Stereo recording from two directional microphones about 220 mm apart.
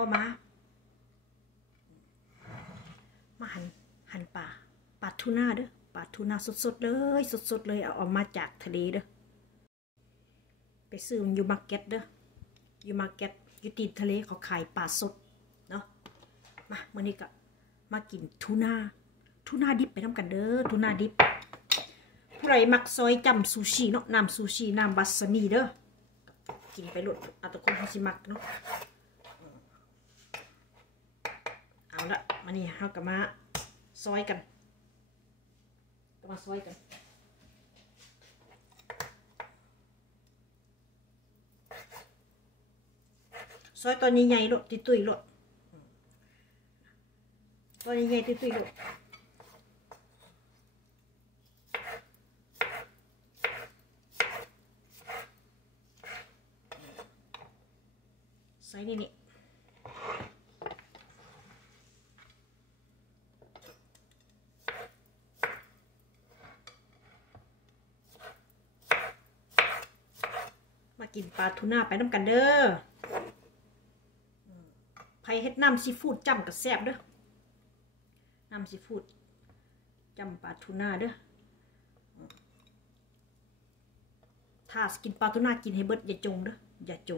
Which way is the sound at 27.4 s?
55° left (ahead or behind).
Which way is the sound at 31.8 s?
60° left (ahead or behind).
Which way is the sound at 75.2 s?
55° left (ahead or behind).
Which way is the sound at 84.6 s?
55° left (ahead or behind).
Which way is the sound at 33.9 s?
55° left (ahead or behind).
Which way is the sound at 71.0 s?
55° left (ahead or behind).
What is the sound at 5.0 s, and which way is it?
Speech, 55° left (ahead or behind).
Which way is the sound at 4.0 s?
55° left (ahead or behind).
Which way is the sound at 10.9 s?
55° left (ahead or behind).